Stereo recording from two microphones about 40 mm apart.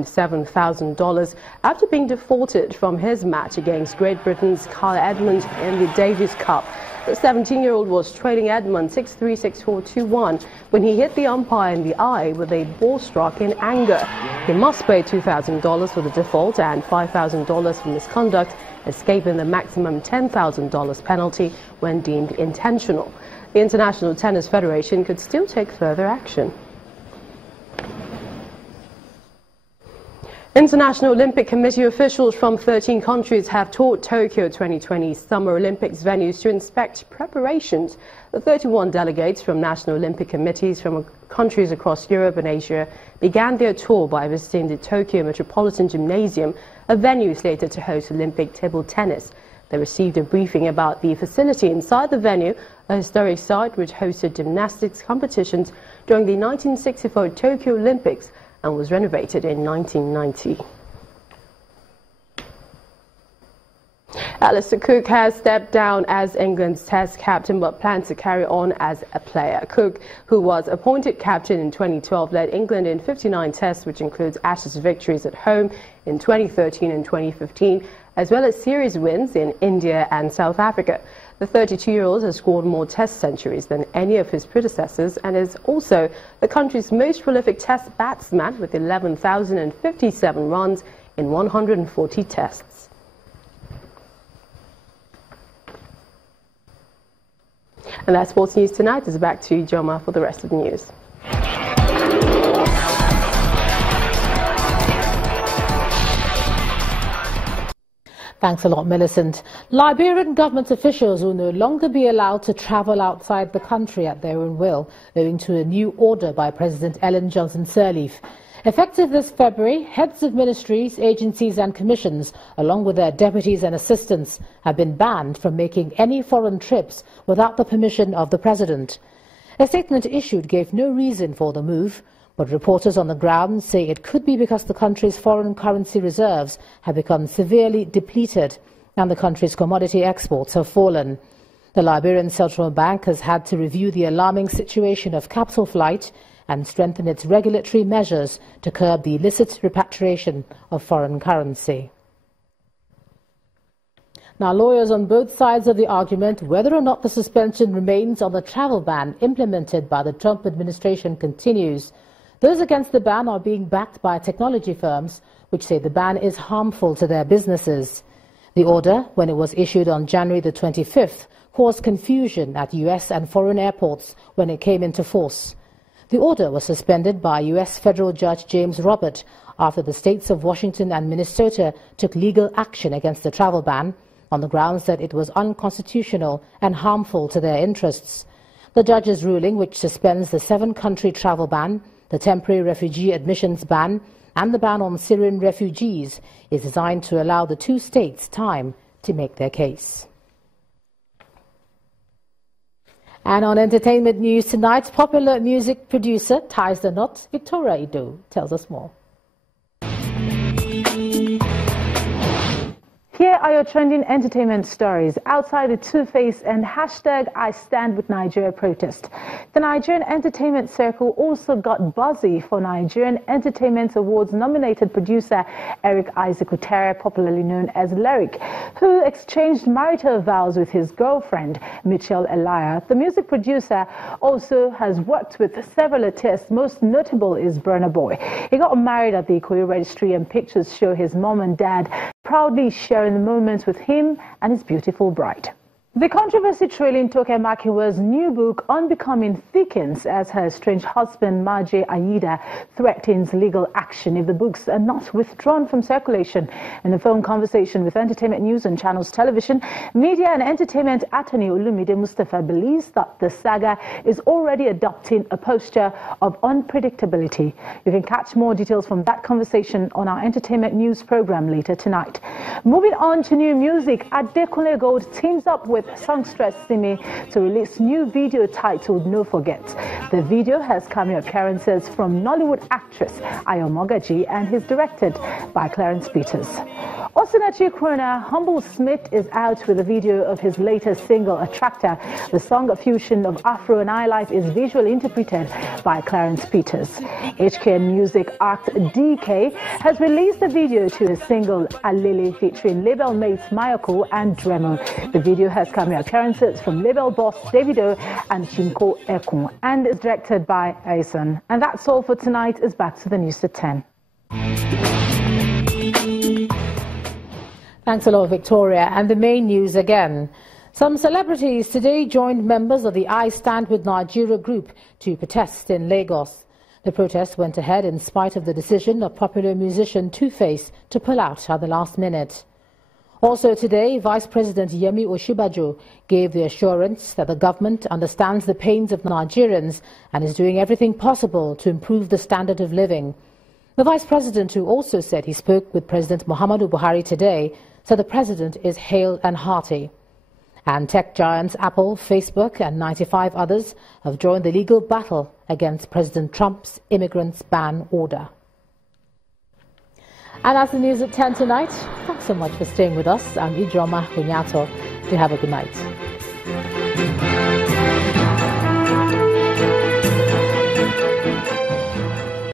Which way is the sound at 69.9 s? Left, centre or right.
Left.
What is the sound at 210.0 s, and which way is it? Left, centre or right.
Music, left.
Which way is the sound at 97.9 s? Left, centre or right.
Left.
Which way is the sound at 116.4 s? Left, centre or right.
Left.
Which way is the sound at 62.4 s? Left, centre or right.
Left.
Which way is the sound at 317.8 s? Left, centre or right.
Left.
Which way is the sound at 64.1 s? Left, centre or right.
Left.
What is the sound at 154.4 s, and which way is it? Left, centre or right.
A woman's voice, left.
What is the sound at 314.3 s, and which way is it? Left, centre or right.
Music, left.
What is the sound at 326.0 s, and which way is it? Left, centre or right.
A woman's voice, left.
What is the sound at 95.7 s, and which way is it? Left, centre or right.
Fireworks, left.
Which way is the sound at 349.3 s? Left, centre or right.
Left.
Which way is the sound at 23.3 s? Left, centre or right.
Left.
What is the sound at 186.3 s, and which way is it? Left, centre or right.
A woman's voice, left.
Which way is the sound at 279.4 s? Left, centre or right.
Left.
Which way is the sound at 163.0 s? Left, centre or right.
Left.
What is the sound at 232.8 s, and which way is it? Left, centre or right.
A woman's voice, left.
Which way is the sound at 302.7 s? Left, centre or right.
Left.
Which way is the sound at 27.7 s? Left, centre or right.
Left.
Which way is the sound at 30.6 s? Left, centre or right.
Left.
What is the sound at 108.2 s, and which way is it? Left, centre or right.
A woman's voice, left.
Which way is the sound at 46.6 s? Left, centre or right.
Left.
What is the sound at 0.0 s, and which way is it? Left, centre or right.
A woman's voice, left.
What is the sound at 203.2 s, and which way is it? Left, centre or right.
A woman's voice, left.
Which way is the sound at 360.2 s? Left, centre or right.
Left.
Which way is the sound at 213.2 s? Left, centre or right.
Left.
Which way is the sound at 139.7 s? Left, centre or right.
Left.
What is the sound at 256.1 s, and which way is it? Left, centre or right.
A woman's voice, left.